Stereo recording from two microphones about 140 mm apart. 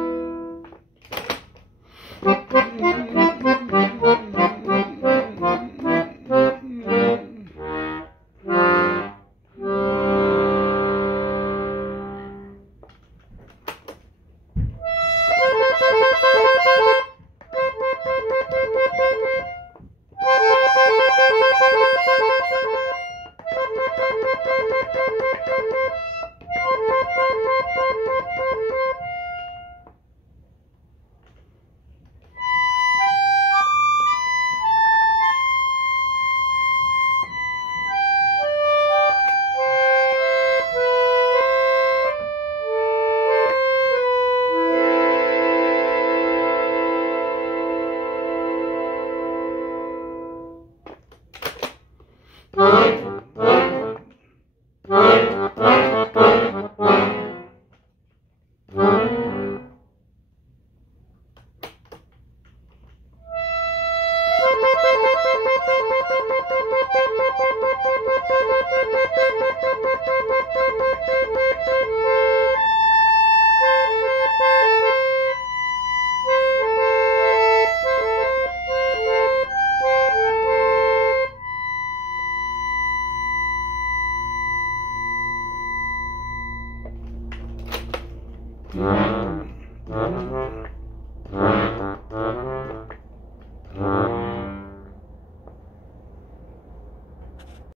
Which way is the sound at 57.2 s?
30° left (ahead or behind).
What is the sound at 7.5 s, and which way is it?
Music, 25° left (ahead or behind).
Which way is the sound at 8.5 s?
35° left (ahead or behind).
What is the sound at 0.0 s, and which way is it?
Music, 35° left (ahead or behind).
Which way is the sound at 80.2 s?
25° left (ahead or behind).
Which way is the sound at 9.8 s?
20° left (ahead or behind).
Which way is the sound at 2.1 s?
30° left (ahead or behind).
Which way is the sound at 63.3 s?
45° left (ahead or behind).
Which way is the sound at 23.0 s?
45° left (ahead or behind).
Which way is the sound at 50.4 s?
20° left (ahead or behind).